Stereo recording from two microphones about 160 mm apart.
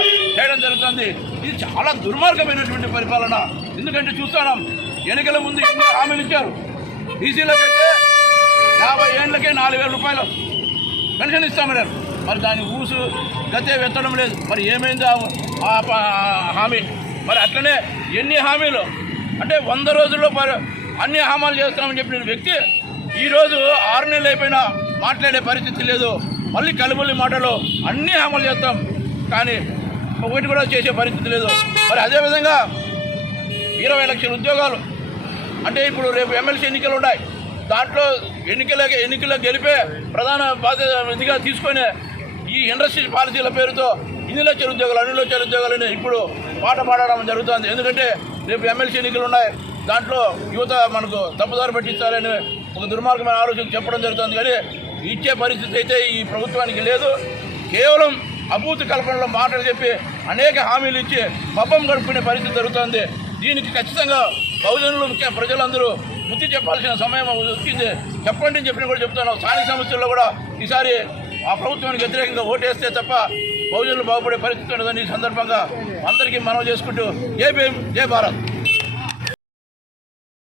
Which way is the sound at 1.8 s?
15° right (ahead or behind).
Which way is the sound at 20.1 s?
10° right (ahead or behind).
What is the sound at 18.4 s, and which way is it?
Speech, 5° left (ahead or behind).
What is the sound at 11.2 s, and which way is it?
Speech, 15° right (ahead or behind).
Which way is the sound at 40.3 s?
10° right (ahead or behind).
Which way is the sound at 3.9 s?
15° right (ahead or behind).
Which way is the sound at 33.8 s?
15° right (ahead or behind).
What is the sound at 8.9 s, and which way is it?
Speech, 15° right (ahead or behind).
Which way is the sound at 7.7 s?
55° right (ahead or behind).